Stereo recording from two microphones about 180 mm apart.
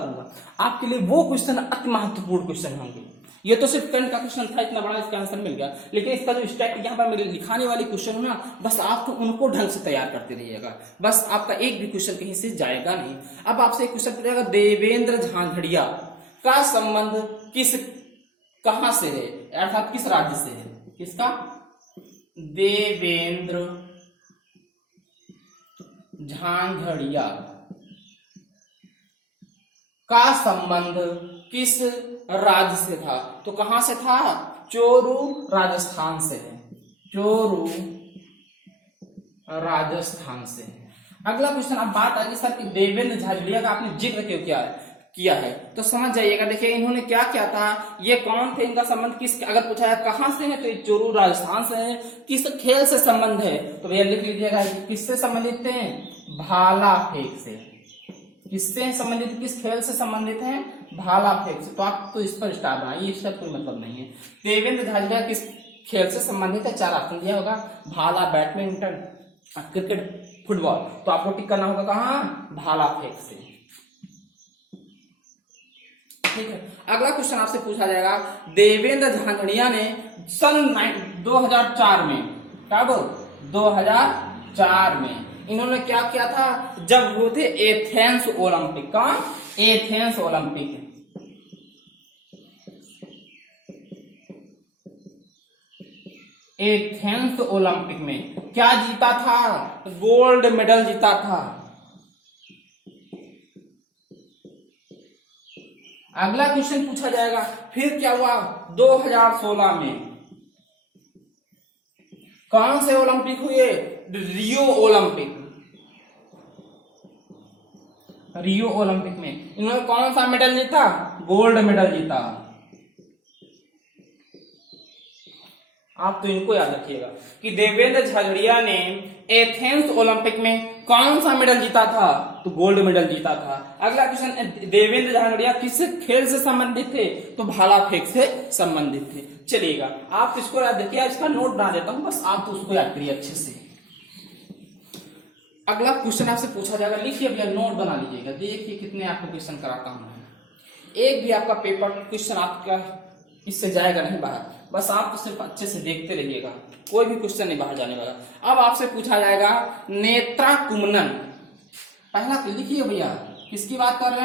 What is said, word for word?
आपके लिए वो क्वेश्चन अति महत्वपूर्ण क्वेश्चन होंगे। ये तो सिर्फ करंट का क्वेश्चन था, इतना बड़ा इसका आंसर मिल गया, लेकिन इसका जो स्टेप यहाँ पर मेरे लिखाने वाले क्वेश्चन हो ना, बस आप तो उनको ढंग से तैयार करते रहिएगा, बस आपका एक भी क्वेश्चन कहीं से जाएगा नहीं। अब आपसे एक क्वेश्चन पूछेगा, देवेंद्र झांझड़िया का संबंध किस कहां से है, अर्थात किस राज्य से है, किसका, देवेंद्र झांझड़िया का संबंध किस राज्य से था, तो कहां से था, चोरू राजस्थान से है, चोरू राजस्थान से। अगला क्वेश्चन, अब बात आ गई सर कि देवेंद्र झांझड़िया का आपने जिक्र क्यों किया है किया है तो समझ जाइएगा। देखिए इन्होंने क्या किया था, ये कौन थे, इनका संबंध किस, अगर पूछा है कहां से है तो ये चोरू राजस्थान से है, किस खेल से संबंध है तो भैया लिख लीजिएगा किससे संबंधित है, भाला फेंक से। किससे संबंधित, किस खेल से संबंधित है, भाला फेंक से। तो आप तो इस पर स्टार बनाइए, इसका कोई मतलब नहीं है। देवेंद्र झांझड़िया किस खेल से संबंधित है, चार ऑप्शन दिया होगा, भाला, बैडमिंटन, क्रिकेट, फुटबॉल, तो आपको टिक करना होगा कहां, भाला फेंक से। ठीक है, अगला क्वेश्चन आपसे पूछा जाएगा, देवेंद्र झांझड़िया ने सन दो हज़ार चार में, कब, दो हज़ार चार में इन्होंने क्या किया था, जब वो थे एथेंस ओलंपिक का, एथेंस ओलंपिक एथेंस ओलंपिक में क्या जीता था, गोल्ड मेडल जीता था। अगला क्वेश्चन पूछा जाएगा, फिर क्या हुआ, दो हज़ार सोलह में कौन से ओलंपिक हुए, रियो ओलंपिक, रियो ओलंपिक में इन्होंने कौन सा मेडल जीता, गोल्ड मेडल जीता। आप तो इनको याद रखिएगा कि देवेंद्र झांझड़िया ने एथेंस ओलंपिक में कौन सा मेडल जीता था, तो गोल्ड मेडल जीता था। अगला क्वेश्चन, देवेंद्र झांझड़िया किस खेल से संबंधित थे, तो भाला फेंक से संबंधित थे। चलिएगा आप इसको याद रखिए, इसका नोट बना देता हूं, बस आप तो उसको याद करिए अच्छे से। अगला क्वेश्चन आपसे पूछा जाएगा, लिखिए भैया, नोट बना लीजिएगा, देखिए कितने आपको क्वेश्चन कराता हूं। एक भी आपका पेपर क्वेश्चन आपका इससे जाएगा नहीं बाहर, बस आप तो सिर्फ अच्छे से देखते रहिएगा, कोई भी क्वेश्चन नहीं बाहर जाने वाला। अब आपसे पूछा जाएगा, नेत्रा कुम्मनम, पहला लिखिए भैया, किसकी बात कर रहे हैं,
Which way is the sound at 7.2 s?
30° right (ahead or behind).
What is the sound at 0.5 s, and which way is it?
Speech, 20° left (ahead or behind).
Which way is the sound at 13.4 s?
55° right (ahead or behind).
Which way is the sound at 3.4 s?
25° right (ahead or behind).